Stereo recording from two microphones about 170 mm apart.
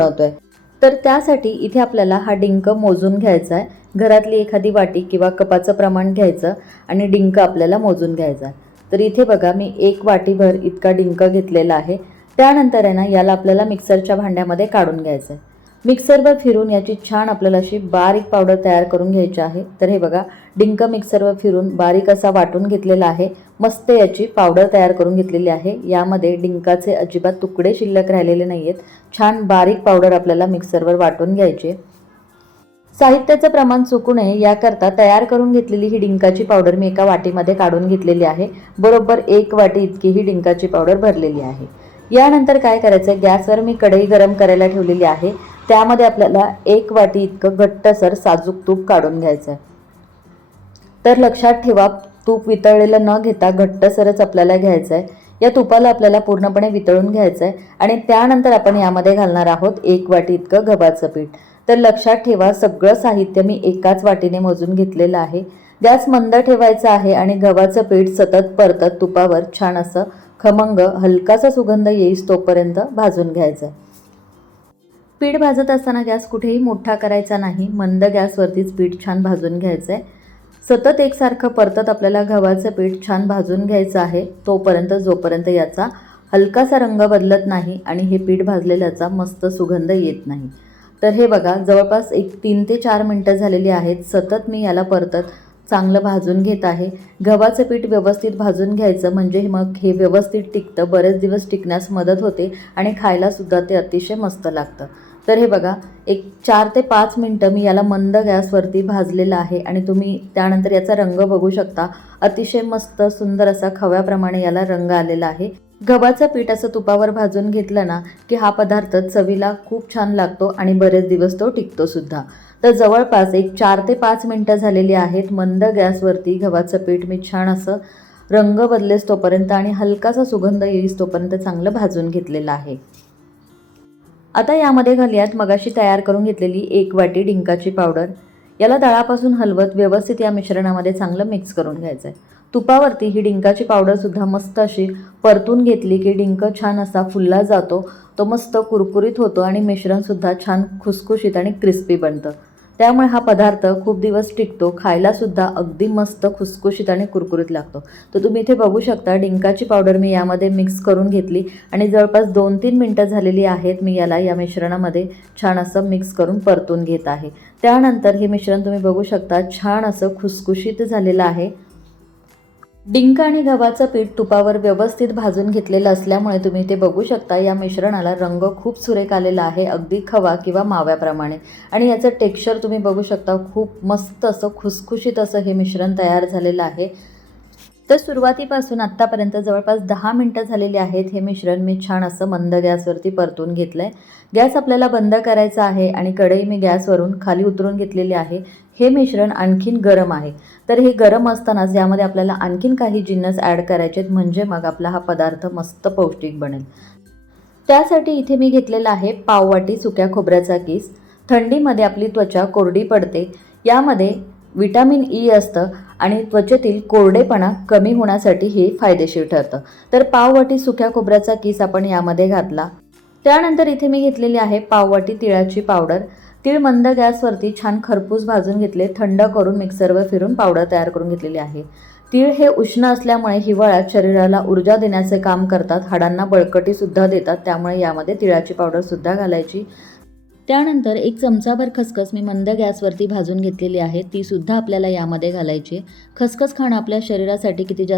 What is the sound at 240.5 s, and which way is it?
A woman's voice, 35° left (ahead or behind).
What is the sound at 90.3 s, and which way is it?
A woman's voice, 15° left (ahead or behind).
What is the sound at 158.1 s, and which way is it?
A woman's voice, 10° left (ahead or behind).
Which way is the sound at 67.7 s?
15° left (ahead or behind).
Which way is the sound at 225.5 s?
15° left (ahead or behind).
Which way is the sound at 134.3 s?
15° left (ahead or behind).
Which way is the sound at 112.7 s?
15° left (ahead or behind).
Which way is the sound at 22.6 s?
15° left (ahead or behind).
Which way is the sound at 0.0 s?
20° left (ahead or behind).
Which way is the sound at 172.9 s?
20° left (ahead or behind).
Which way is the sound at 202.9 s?
15° left (ahead or behind).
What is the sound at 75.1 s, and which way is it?
A woman's voice, 20° left (ahead or behind).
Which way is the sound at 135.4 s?
10° left (ahead or behind).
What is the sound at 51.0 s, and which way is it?
Speech, 15° left (ahead or behind).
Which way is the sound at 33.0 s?
20° left (ahead or behind).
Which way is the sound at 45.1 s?
15° left (ahead or behind).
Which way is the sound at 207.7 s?
20° left (ahead or behind).